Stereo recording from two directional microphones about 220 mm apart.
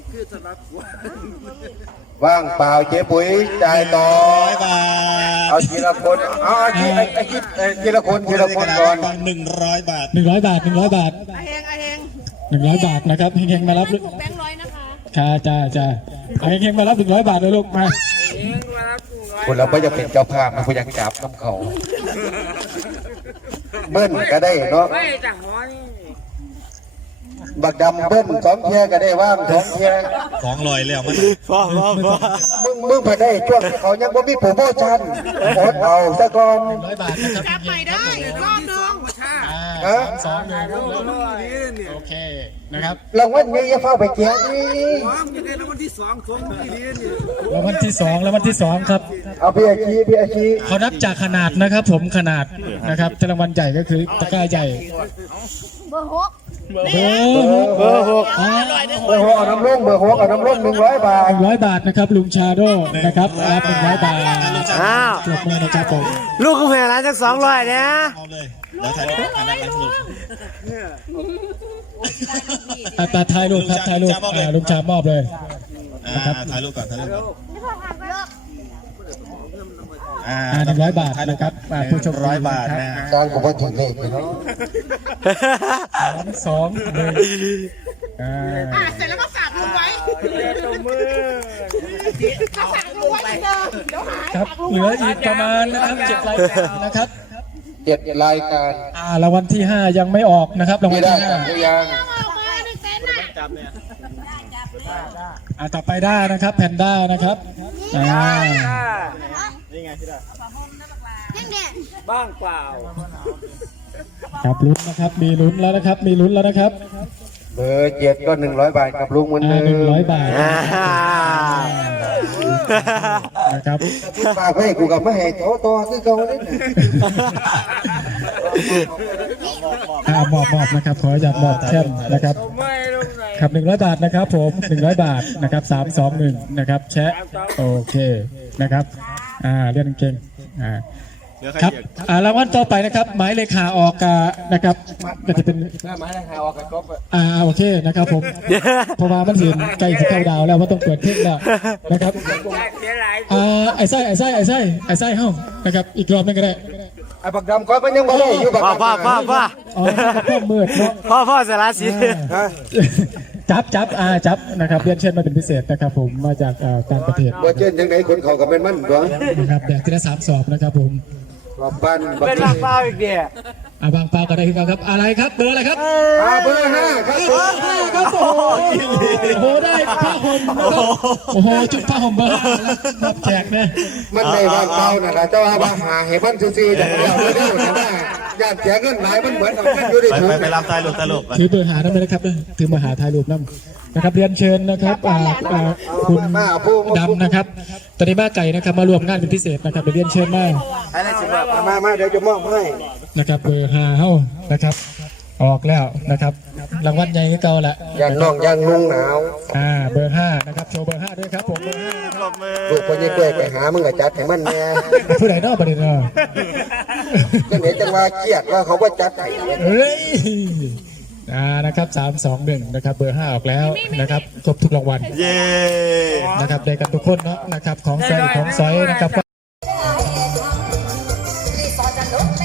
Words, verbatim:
ว่างเปล่าเจ๊ปุ๋ยจ่ายต่อเอาทีละคนเอาทีละทีละคนทีละคนก่อนหนึ่งร้อยบาทหนึ่งร้อยบาทหนึ่งร้อยบาทเฮงเฮงหนึ่งร้อยบาทนะครับเฮงๆมารับแบงค์ร้อยนะคะจ้าจ้าจ้าเฮงๆมารับหนึ่งร้อยบาทเลยลูกมาคนเราไม่จะเป็นเจ้าภาพนะคุณยังจับน้ำเขาเบิ้ลก็ได้เนาะบักดำเบิ้ลสองเทียก็ได้ว่างสองเทียสองลอยแล้วมันฟ้าฟ้าฟ้ามึงมึงไปได้ช่วงที่เขายังบ่มีโปรโมชั่นโคตรเอาซะก่อนร้อยบาทจับใหม่ได้รอบนึงฮะสองหนึ่งโอเคนะครับรางวัลนี้จะเข้าไปเจ๊นี่รางวัลที่สองของนี่รางวัลที่สองรางวัลที่สองครับเอาพี่อาชีพี่อาชีเขานับจากขนาดนะครับผมขนาดนะครับรางวัลใหญ่ก็คือตะกร้าใหญ่เบอร์หกเบอร์หกเบอร์หกเบอร์หกเอาน้ำร่มเบอร์หกเอาน้ำร่มหนึ่งร้อยบาทหนึ่งร้อยบาทนะครับลุงชาโดนะครับรับหนึ่งร้อยบาทอ้าวจบเลยนะครับผมลูกคุณแม่ร้านจากสองร้อยเนี่ยเอาเลยแล้วถ่ายรูปอันนั้นไลฟ์สดตัดถ่ายรูปครับถ่ายรูปลุงชามอบเลยนะครับถ่ายรูปก่อนถ่ายรูปอ่าหนึ่งร้อยบาทนะครับผู้ชมร้อยบาทนะสองผมว่าถึงเลขเลยเนาะสองเลยอ่าเสร็จแล้วก็ฝากลุงไว้เขาฝากลุงไว้เดิมเดี๋ยวหายครับเหลืออีกประมาณนะครับเจ็ดรายการนะครับเจ็ดรายการอ่ารางวัลที่ห้ายังไม่ออกนะครับรางวัลที่ห้ายังอ่าต่อไปได้นะครับแพนด้านะครับอ่านี่ไงที่ได้บ้างเปล่าครับลุ้นนะครับมีลุ้นแล้วนะครับมีลุ้นแล้วนะครับเบอร์เจ็ดก็หนึ่งร้อยบาทกับลุงมันหนึ่งร้อยบาทนะครับทุกปากให้กูกับไม่ให้โตโตคือเขาเนี่ยอ่ามอบมอบนะครับขออยากมอบแช่มนะครับครับหนึ่งร้อยบาทนะครับผมหนึ่งร้อยบาทนะครับสามสองหนึ่งนะครับแชะโอเคนะครับอ่าเรื่องเก่งอ่าครับอ่ารางวัลต่อไปนะครับหมายเลขาออกนะครับก็จะเป็นหมายเลขาออกกับก๊อฟอ่าโอเคนะครับผมพอมามันเสียงใกล้จะเข้าดาวแล้วว่าต้องเปิดเทปแล้วนะครับอ่าไอ้ไส้ไอ้ไส้ไอ้ไส้ไอ้ไส้เฮ้านะครับอีกรอบนึงก็ได้ไอ้บักดำก็มันยังไม่ได้อยู่บักพ่อพ่อพ่ออ๋อพ่อมืดเนาะพ่อพ่อสารสิจับจับอ่าจับนะครับเรียนเชิญมาเป็นพิเศษนะครับผมมาจากต่างประเทศว่าเช่นยังไงคนเขากับเป็นมั่นหรอนะครับแบบที่ได้สามสอบนะครับผมบ้านเป็นบางเปล่าอีกเดียวอ่าบางเปล่าก็ได้คือกันครับอะไรครับเบอร์อะไรครับเบอร์ห้าครับเบอร์ห้าครับโอ้โหได้ผ้าห่มโอ้โหจุดผ้าห่มเบอร์ห้ารับแจกเนี่ยมันในบางเปล่านะครับเจ้าอาบาหาเหตุพันธุ์ซีจากเดียวเลยนะว่าญาติแจกเงินหลายมันเหมือนกับเงินอยู่ในถุงไปรับถ่ายรูปถ่ายรูปถือเบอร์หาได้ไหมนะครับถือมาหาถ่ายรูปนั่งนะครับเรียนเชิญนะครับคุณดำนะครับตอนนี้มาไก่นะครับมารวมงานเป็นพิเศษนะครับเรียนเชิญมามามาเดี๋ยวจะมอบให้นะครับเบอร์ห้าเฮ้านะครับออกแล้วนะครับรางวัลใหญ่ก็เก่าละย่างน้องย่างนุ่งหนาวอ่าเบอร์ห้านะครับโชว์เบอร์ห้าด้วยครับผมเบอร์ห้าครับลูกคนยี่เก้ไปหามึงกับจัดให้มันเนี่ยผู้ใดนอกประเด็นเนาะจังไหนจังว่าเครียดว่าเขาว่าจัดให้เฮ้ยอ่านะครับสามสองหนึ่งนะครับเบอร์ห้าออกแล้วนะครับครบทุกรางวัลเย้นะครับได้กันทุกคนเนาะนะครับของใส่ของซอยนะครับ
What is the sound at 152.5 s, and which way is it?
Speech, 50° left (ahead or behind).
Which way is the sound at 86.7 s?
45° left (ahead or behind).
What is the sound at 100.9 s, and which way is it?
A man's voice, 25° right (ahead or behind).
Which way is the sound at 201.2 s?
40° left (ahead or behind).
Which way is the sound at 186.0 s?
40° right (ahead or behind).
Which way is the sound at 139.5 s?
5° left (ahead or behind).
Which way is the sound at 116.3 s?
30° left (ahead or behind).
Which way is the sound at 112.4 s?
45° left (ahead or behind).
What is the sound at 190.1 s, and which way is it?
A man's voice, 5° right (ahead or behind).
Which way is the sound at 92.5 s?
45° left (ahead or behind).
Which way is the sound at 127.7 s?
50° left (ahead or behind).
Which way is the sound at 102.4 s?
50° right (ahead or behind).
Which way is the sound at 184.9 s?
40° right (ahead or behind).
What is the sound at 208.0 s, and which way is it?
A man's voice, 5° right (ahead or behind).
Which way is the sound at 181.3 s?
25° right (ahead or behind).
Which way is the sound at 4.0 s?
35° left (ahead or behind).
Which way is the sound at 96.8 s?
15° left (ahead or behind).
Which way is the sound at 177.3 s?
20° right (ahead or behind).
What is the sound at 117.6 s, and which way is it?
A man's voice, 10° left (ahead or behind).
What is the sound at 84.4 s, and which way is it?
Speech, 40° left (ahead or behind).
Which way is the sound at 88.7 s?
50° left (ahead or behind).